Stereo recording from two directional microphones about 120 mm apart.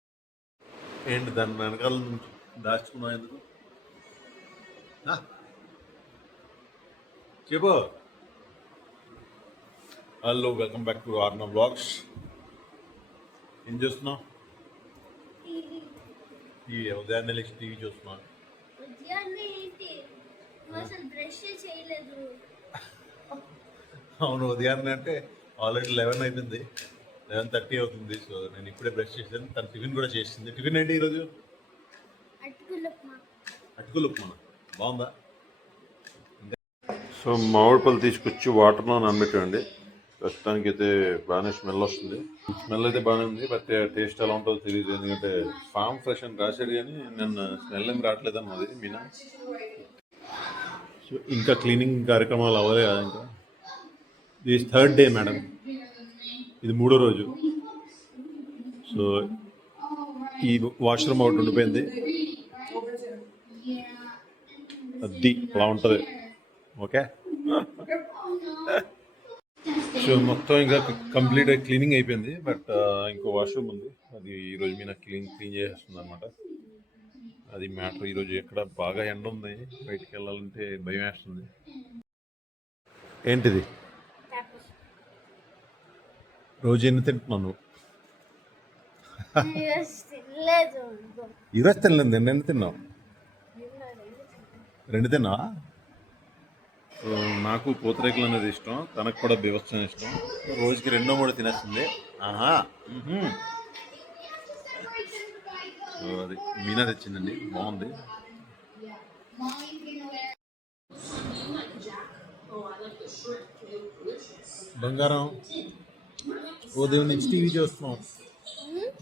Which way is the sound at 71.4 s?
Centre (ahead or behind).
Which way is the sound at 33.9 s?
40° left (ahead or behind).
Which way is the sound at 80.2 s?
30° right (ahead or behind).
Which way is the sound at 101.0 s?
25° right (ahead or behind).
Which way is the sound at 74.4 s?
10° right (ahead or behind).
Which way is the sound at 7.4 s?
55° left (ahead or behind).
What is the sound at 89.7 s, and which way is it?
A man's voice, 5° right (ahead or behind).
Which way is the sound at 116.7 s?
35° left (ahead or behind).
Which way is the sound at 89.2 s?
5° right (ahead or behind).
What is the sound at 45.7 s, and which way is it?
A man's voice, 10° right (ahead or behind).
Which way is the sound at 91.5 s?
25° right (ahead or behind).